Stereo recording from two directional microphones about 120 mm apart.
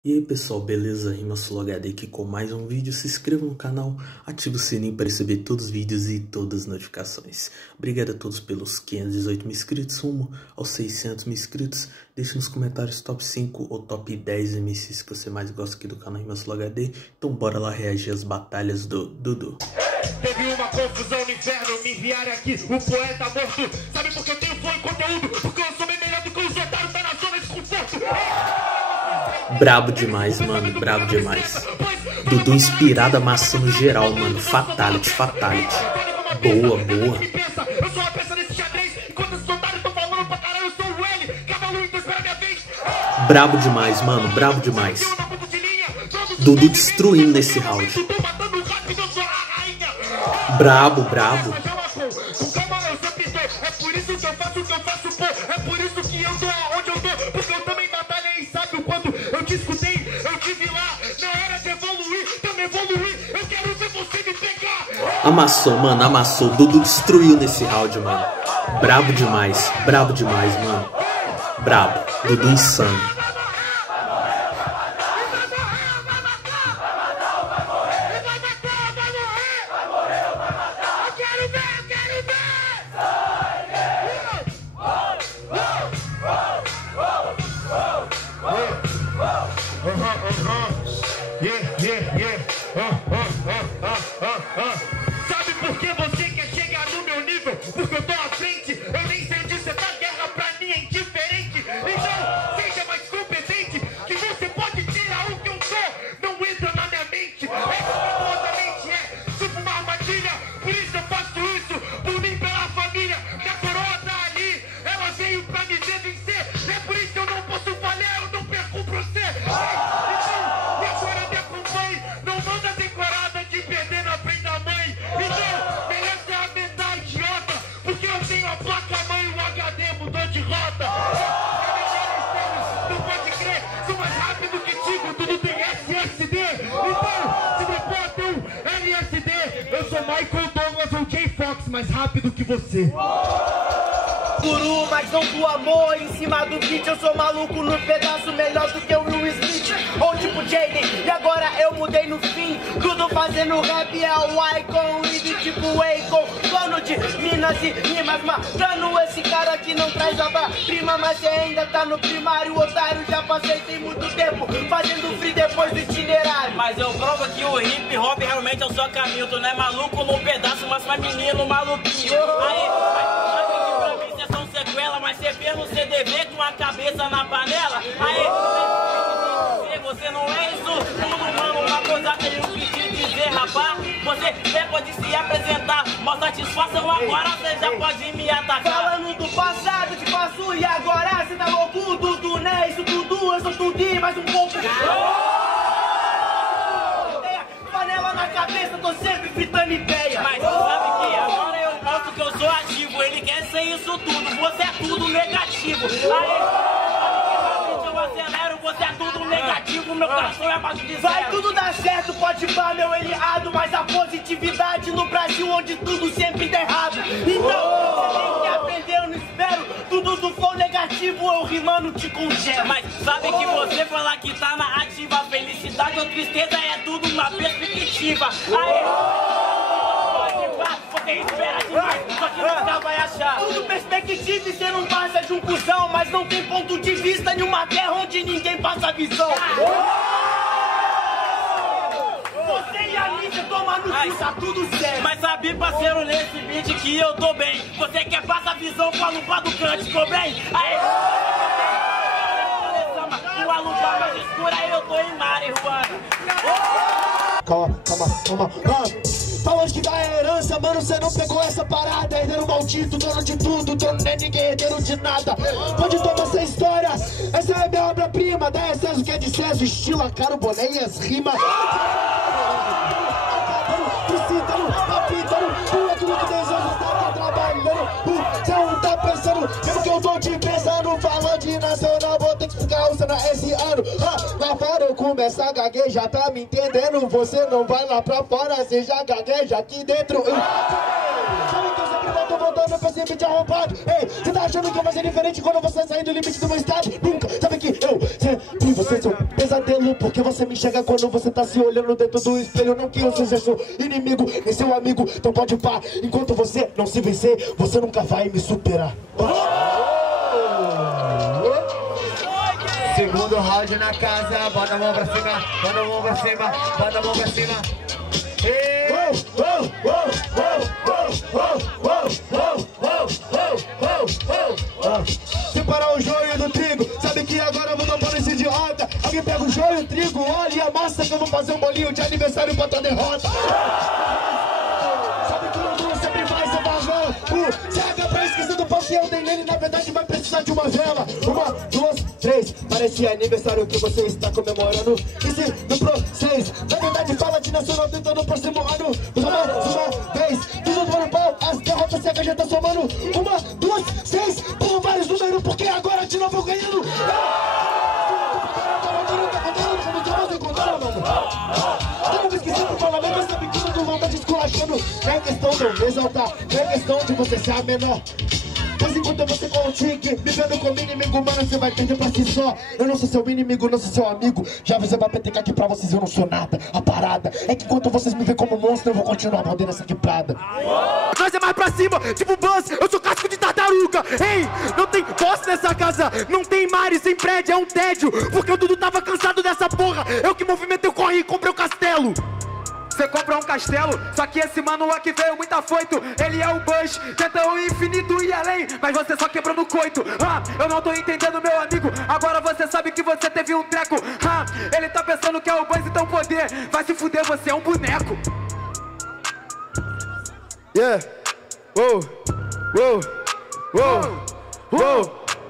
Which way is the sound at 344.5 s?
30° left (ahead or behind).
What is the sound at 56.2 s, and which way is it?
Music, 15° left (ahead or behind).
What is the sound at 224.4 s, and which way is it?
Music, 10° left (ahead or behind).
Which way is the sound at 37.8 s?
30° right (ahead or behind).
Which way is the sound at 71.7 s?
15° right (ahead or behind).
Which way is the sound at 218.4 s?
Centre (ahead or behind).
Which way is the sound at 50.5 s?
15° right (ahead or behind).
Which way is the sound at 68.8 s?
20° right (ahead or behind).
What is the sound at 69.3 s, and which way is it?
Speech, 15° right (ahead or behind).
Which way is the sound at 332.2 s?
30° left (ahead or behind).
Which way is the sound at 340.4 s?
30° left (ahead or behind).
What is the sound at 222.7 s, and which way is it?
Speech, 5° left (ahead or behind).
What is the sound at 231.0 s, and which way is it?
Speech, centre (ahead or behind).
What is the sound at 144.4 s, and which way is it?
Music, centre (ahead or behind).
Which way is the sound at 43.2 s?
15° right (ahead or behind).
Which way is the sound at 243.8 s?
5° left (ahead or behind).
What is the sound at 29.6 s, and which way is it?
Speech, 15° right (ahead or behind).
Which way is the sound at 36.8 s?
30° right (ahead or behind).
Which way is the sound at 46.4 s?
20° right (ahead or behind).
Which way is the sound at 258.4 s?
30° left (ahead or behind).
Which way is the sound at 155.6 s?
5° right (ahead or behind).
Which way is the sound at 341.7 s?
30° left (ahead or behind).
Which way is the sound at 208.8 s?
5° left (ahead or behind).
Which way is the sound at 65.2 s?
20° right (ahead or behind).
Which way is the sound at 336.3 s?
25° left (ahead or behind).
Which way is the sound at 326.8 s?
35° left (ahead or behind).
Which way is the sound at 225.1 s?
5° left (ahead or behind).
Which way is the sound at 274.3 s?
30° left (ahead or behind).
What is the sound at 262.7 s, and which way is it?
Music, 30° left (ahead or behind).